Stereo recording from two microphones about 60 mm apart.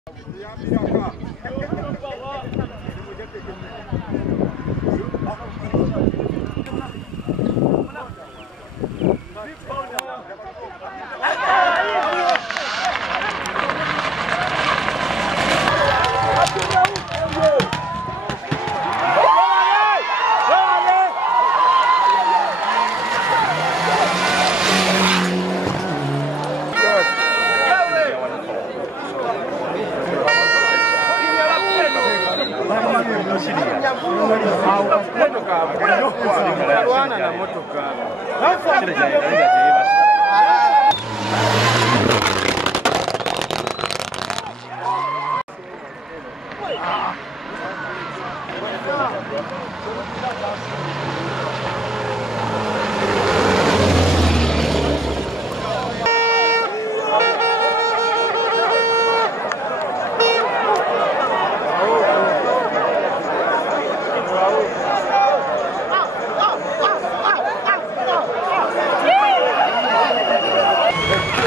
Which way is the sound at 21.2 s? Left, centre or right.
Right.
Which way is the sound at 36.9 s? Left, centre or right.
Right.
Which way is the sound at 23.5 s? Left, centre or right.
Centre.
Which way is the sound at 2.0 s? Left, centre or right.
Left.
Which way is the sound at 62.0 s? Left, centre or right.
Left.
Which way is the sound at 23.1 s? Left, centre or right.
Right.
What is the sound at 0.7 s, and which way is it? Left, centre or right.
Speech, left.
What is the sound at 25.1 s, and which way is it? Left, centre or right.
Vehicle, centre.